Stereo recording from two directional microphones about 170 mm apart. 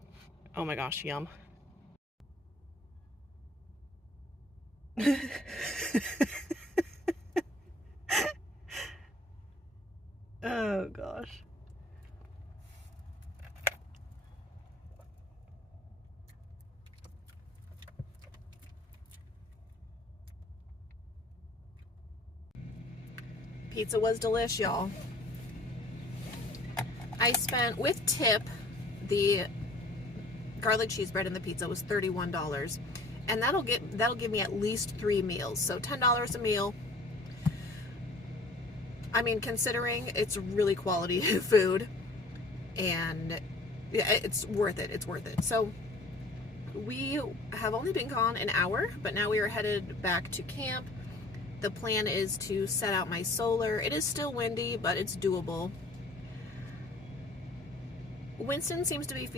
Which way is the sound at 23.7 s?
20° left (ahead or behind).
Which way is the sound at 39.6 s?
15° left (ahead or behind).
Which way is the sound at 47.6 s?
15° left (ahead or behind).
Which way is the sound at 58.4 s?
15° left (ahead or behind).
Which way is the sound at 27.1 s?
20° left (ahead or behind).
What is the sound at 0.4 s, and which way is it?
A man's voice, 10° right (ahead or behind).